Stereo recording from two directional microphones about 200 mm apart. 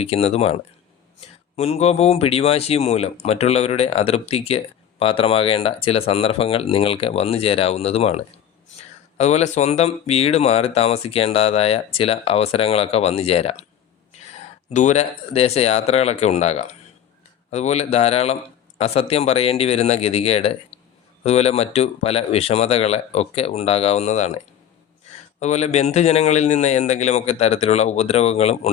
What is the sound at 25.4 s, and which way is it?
A man's voice, 35° left (ahead or behind).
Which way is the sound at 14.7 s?
35° left (ahead or behind).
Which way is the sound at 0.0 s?
30° left (ahead or behind).